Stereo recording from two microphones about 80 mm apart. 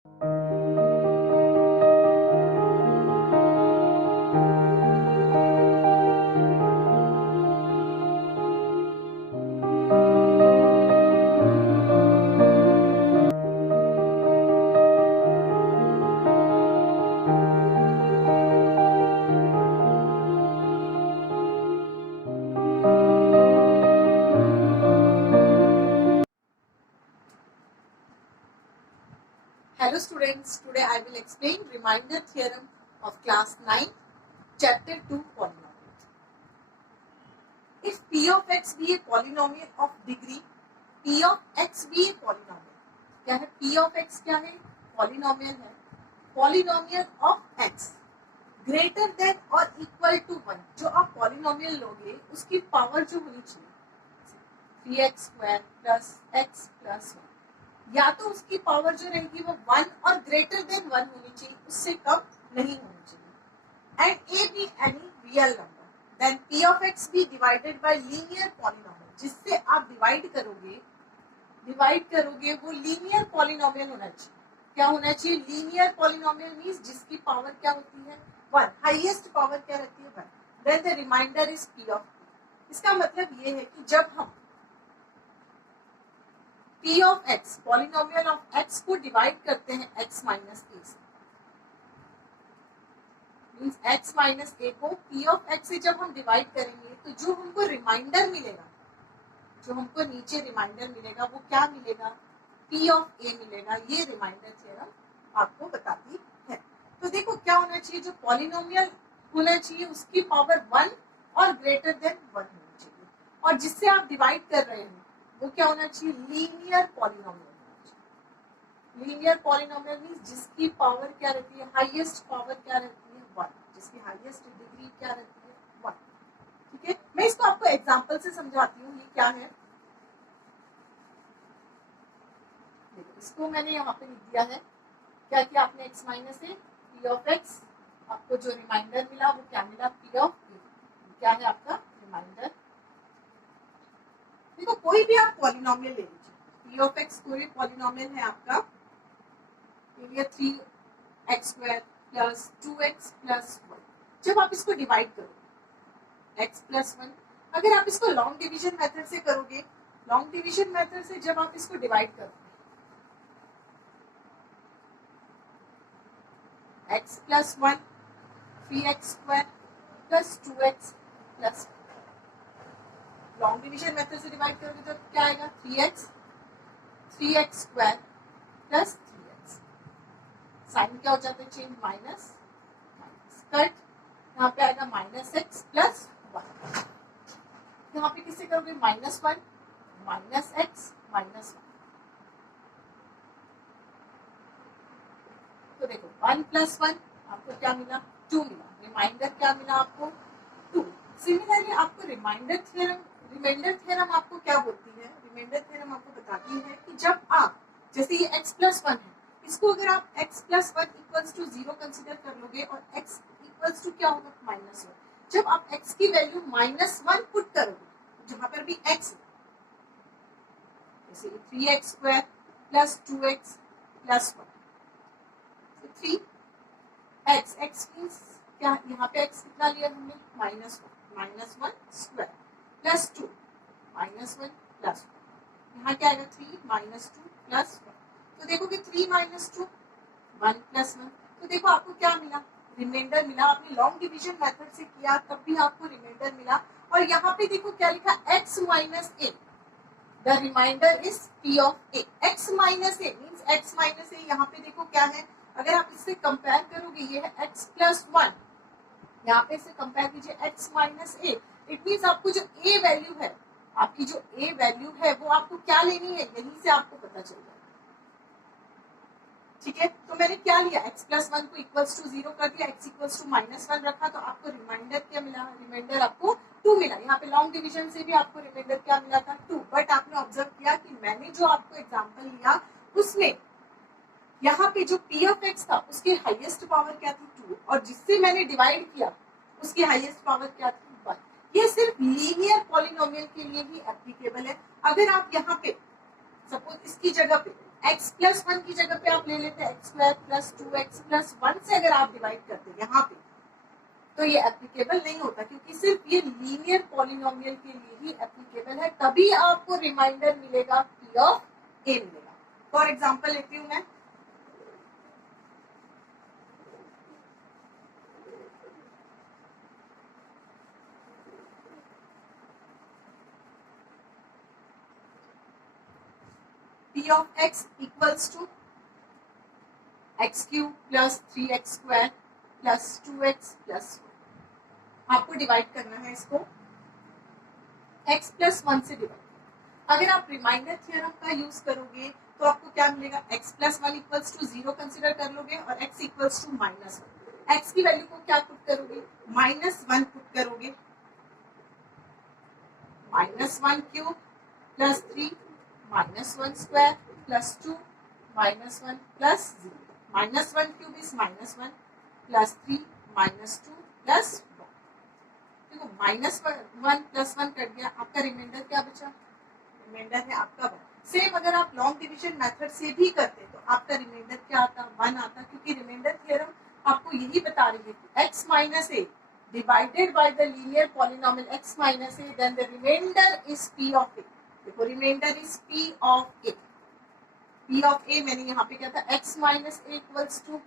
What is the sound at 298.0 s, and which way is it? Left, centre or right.
A woman's voice, left.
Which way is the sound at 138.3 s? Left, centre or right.
Right.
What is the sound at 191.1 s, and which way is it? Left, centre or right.
A woman's voice, right.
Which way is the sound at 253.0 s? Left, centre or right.
Left.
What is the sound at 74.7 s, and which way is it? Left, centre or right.
A woman's voice, left.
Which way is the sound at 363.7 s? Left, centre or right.
Right.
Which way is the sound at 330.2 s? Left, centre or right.
Right.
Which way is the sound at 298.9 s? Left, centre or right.
Left.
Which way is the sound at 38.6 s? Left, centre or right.
Right.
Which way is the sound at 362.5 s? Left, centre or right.
Left.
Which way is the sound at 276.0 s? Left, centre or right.
Left.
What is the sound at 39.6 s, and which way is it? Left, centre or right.
A woman's voice, left.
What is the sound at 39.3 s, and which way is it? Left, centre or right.
Female singing, right.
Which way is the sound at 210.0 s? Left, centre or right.
Left.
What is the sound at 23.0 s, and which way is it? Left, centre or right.
Music, centre.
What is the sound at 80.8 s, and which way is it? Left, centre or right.
A woman's voice, left.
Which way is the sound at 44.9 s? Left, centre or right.
Right.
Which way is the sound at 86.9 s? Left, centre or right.
Right.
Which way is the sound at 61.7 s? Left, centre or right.
Left.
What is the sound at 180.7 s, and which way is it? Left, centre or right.
A woman's voice, right.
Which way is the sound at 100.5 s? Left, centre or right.
Right.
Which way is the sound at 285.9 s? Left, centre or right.
Left.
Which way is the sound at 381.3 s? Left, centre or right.
Right.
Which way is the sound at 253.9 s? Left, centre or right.
Left.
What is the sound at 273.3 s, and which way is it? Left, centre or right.
A woman's voice, right.